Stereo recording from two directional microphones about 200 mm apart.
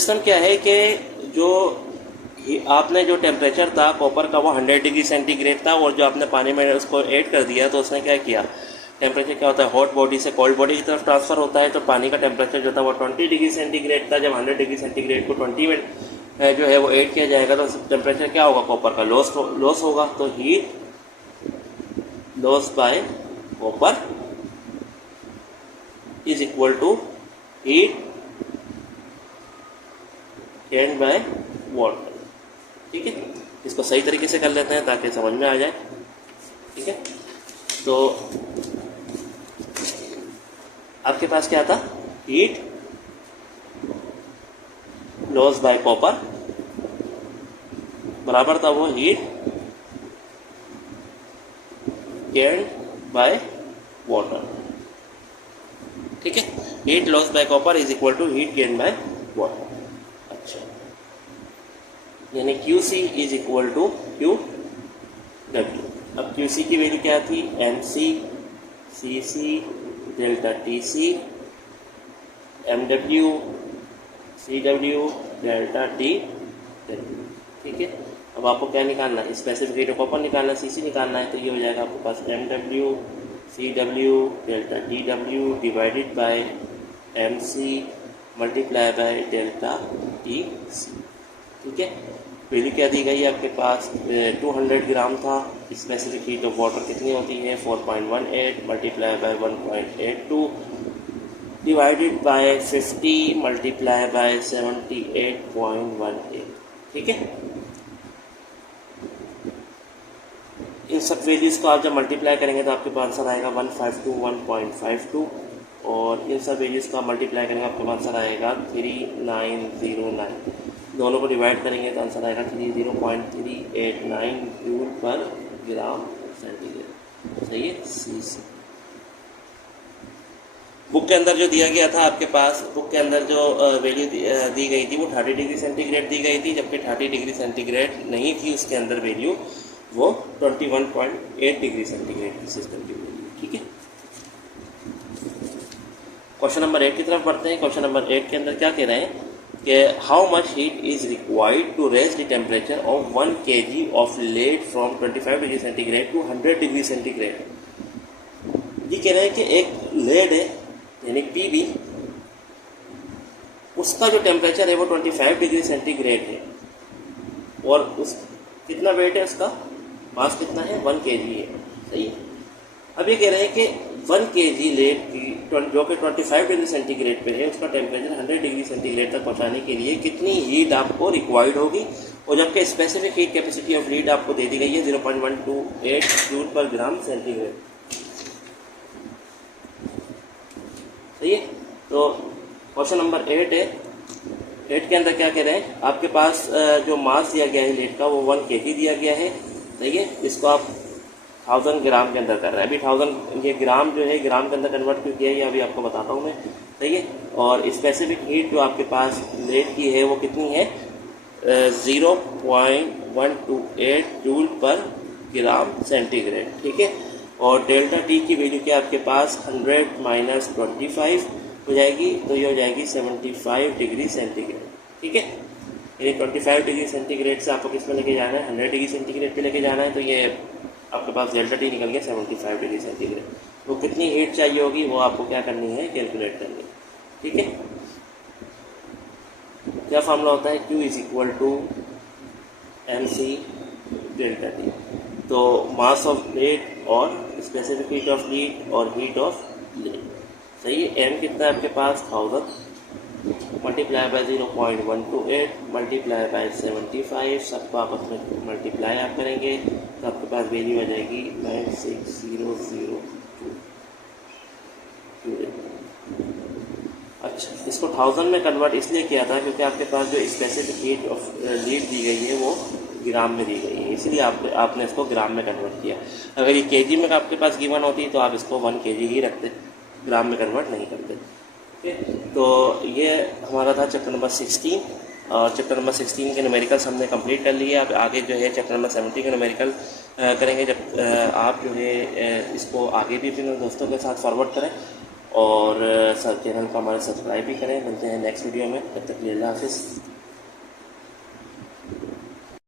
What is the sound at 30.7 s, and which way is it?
A man's voice, 25° left (ahead or behind).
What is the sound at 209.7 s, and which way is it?
Speech, 15° left (ahead or behind).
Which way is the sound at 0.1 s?
20° left (ahead or behind).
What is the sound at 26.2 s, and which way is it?
Speech, 20° left (ahead or behind).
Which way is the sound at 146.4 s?
20° left (ahead or behind).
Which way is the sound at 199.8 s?
15° left (ahead or behind).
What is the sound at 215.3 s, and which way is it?
Speech, 25° left (ahead or behind).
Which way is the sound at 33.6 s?
25° left (ahead or behind).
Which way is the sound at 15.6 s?
10° left (ahead or behind).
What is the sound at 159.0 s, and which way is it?
Speech, 20° left (ahead or behind).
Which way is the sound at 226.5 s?
15° left (ahead or behind).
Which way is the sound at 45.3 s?
20° left (ahead or behind).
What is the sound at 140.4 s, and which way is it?
Speech, 30° left (ahead or behind).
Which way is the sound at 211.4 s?
35° left (ahead or behind).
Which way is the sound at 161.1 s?
15° left (ahead or behind).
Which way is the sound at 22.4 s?
20° left (ahead or behind).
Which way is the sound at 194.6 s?
15° left (ahead or behind).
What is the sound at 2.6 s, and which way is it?
A man's voice, 20° left (ahead or behind).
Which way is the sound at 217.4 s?
20° left (ahead or behind).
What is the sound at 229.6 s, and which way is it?
Speech, 15° left (ahead or behind).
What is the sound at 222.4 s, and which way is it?
Speech, 20° left (ahead or behind).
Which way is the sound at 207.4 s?
15° left (ahead or behind).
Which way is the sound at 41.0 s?
20° left (ahead or behind).